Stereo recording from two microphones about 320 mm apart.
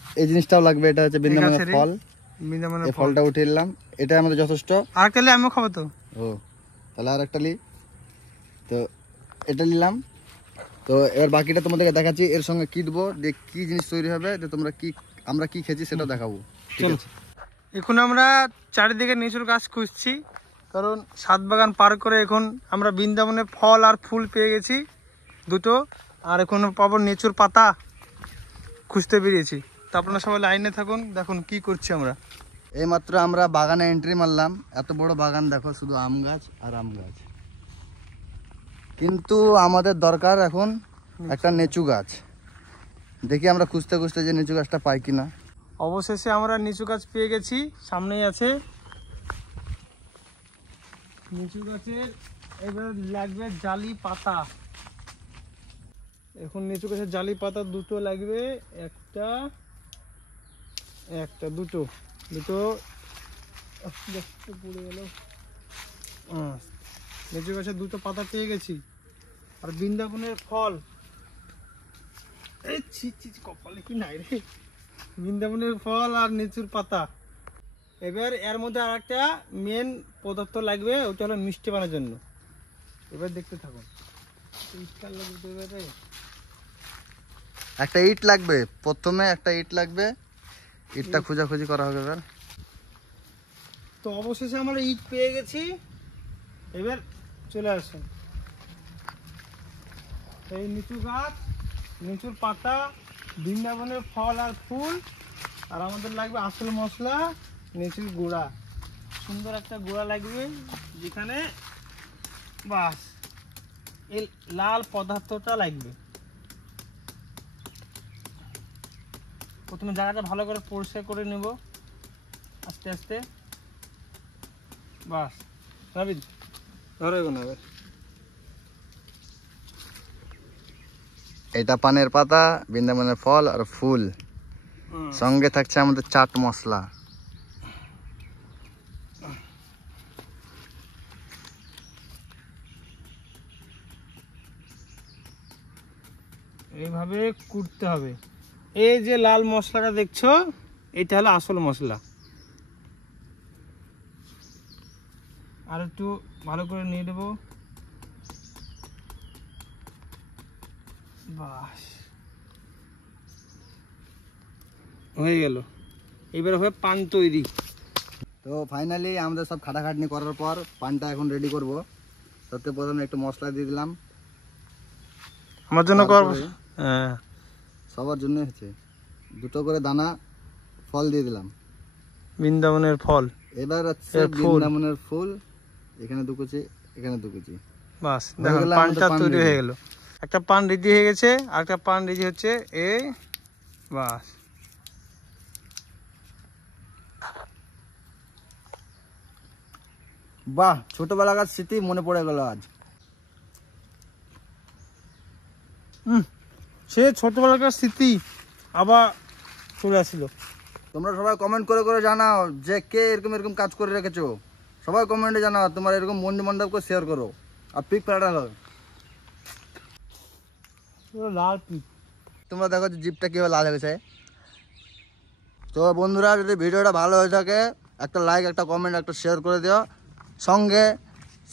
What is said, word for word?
এই জিনিসটাও লাগবে, এটা হচ্ছে বৃন্দাবনের ফল, এই ফলটা উঠে নিলাম, এটা আমাদের যথেষ্ট। আরেকটা নিলে আমিও খাবো তো। ও তাহলে আর একটা লি, তো এটা নিলাম। তো এবার বাকিটা তোমাদেরকে দেখাচ্ছি এর সঙ্গে কি দেবো, দিয়ে কি জিনিস তৈরি হবে, যে তোমরা কি আমরা কি খেয়েছি সেটাও দেখাবো। ঠিক আছে, এখন আমরা চারিদিকে নিচুর গাছ খুঁজছি, কারণ সাত বাগান পার করে এখন আমরা বৃন্দাবনে ফল আর ফুল পেয়ে গেছি দুটো, আর এখন পাবো নেচুর পাতা, খুঁজতে বেরিয়েছি। তো আপনারা সবাই লাইনে থাকুন, দেখুন কি করছি আমরা। এই মাত্র আমরা বাগানে এন্ট্রি মারলাম, এত বড় বাগান দেখো, শুধু আম গাছ আর আম গাছ, কিন্তু আমাদের দরকার এখন একটা নেচু গাছ। দেখি আমরা খুঁজতে খুঁজতে যে নিচু গাছটা পাই কিনা। অবশেষে আমরা নিচু গাছ পেয়ে গেছি, সামনেই আছে নিচু গাছের। এবার লাগবে জালি পাতা, এখন নিচু গাছের জালি পাতা দুটো লাগবে, একটা একটা দুটো দুটো পড়ে গেল। নিচু গাছের দুটো পাতা পেয়ে গেছি, আর বৃন্দাবনের ফল, এই ছি ছি কপালে কি নাই রে, বৃন্দাবনের ফল আর নেচুর পাতা। এবার এর মধ্যে আর একটা মেন পদার্থ লাগবে, ওটা হলো মিষ্টি বানানোর জন্য। এবার দেখতে থাকুন। একটা ইট লাগবে, প্রথমে একটা ইট লাগবে, ইটটা খোঁজাখুঁজি করা হবে। এবার তো অবশেষে আমরা ইট পেয়ে গেছি, এবার চলে আসুন। এই নিচু গাছ, নিচুর পাতা, বৃন্দাবনের ফল আর ফুল, আর আমাদের লাগবে আসল মশলা নিচুর গুঁড়া। সুন্দর একটা গুঁড়া লাগবে, যেখানে বাস এই লাল পদার্থটা লাগবে। প্রথমে জায়গাটা ভালো করে পরিষ্কার করে নেব আস্তে আস্তে। বাস ভাবি ধরে নেবে। এটা পানের পাতা, বৃন্দাবনের ফল আর ফুল, সঙ্গে থাকছে আমাদের চাট মশলা। এইভাবে কুটতে হবে। এই যে লাল মশলাটা দেখছো, এটা হলো আসল মশলা। আর একটু ভালো করে নিয়ে দেবো। বাস হয়ে গেল। এবার হবে পান তৈরি। তো ফাইনালি আমাদের সব খাটাখাটনি করার পর পানটা এখন রেডি করব। সবচেয়ে প্রথমে একটু মশলা দিয়ে দিলাম আমার জন্য করব। হ্যাঁ, সবার জন্য হচ্ছে দুটো করে দানা ফল দিয়ে দিলাম, বৃন্দাবনের ফল। এবার হচ্ছে বৃন্দাবনের ফুল, এখানে দুকুচি, এখানে দুকুচি। বাস দেখুন পানটা তৈরি হয়ে গেল। একটা পান রেডি হয়ে গেছে, আর একটা পান রেডি হচ্ছে। এই বাস বাহ, ছোটবেলাকার স্মৃতি মনে পড়ে গেল আজ। হুম, সে ছোটবেলাকার স্মৃতি আবার চলে আসলো। তোমরা সবাই কমেন্ট করে করে জানাও যে কে এরকম এরকম কাজ করে রেখেছো। সবাই কমেন্টে জানাও, তোমার এরকম বন্ধু বান্ধবকে শেয়ার করো। আর পিক পাঠাও, লাল পিক। তোমরা দেখো জিপটা কিভাবে লাল হয়ে গেছে। তো বন্ধুরা, যদি ভিডিওটা ভালো হয়ে থাকে একটা লাইক, একটা কমেন্ট, একটা শেয়ার করে দিও। সঙ্গে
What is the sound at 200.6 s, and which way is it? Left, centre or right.
Speech, centre.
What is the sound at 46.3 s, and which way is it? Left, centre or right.
Speech, centre.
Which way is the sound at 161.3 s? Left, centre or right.
Centre.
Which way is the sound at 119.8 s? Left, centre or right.
Centre.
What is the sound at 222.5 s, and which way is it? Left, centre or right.
A man's voice, centre.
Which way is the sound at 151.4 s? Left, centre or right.
Left.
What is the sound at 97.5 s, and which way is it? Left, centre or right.
Speech, centre.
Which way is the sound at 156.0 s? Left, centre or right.
Left.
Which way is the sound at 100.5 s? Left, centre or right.
Centre.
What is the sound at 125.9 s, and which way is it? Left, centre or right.
A man's voice, centre.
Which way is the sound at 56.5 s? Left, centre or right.
Centre.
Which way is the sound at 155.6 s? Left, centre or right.
Centre.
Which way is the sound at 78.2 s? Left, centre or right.
Centre.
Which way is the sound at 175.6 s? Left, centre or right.
Centre.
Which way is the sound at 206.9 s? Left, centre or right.
Centre.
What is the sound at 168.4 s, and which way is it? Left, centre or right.
A man's voice, centre.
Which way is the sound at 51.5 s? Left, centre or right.
Centre.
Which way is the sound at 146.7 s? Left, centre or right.
Left.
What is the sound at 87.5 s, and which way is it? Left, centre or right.
A man's voice, centre.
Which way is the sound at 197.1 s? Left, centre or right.
Centre.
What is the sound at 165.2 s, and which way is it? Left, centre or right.
Speech, left.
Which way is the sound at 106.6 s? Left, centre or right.
Centre.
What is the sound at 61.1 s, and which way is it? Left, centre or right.
Speech, centre.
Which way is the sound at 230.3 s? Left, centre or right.
Centre.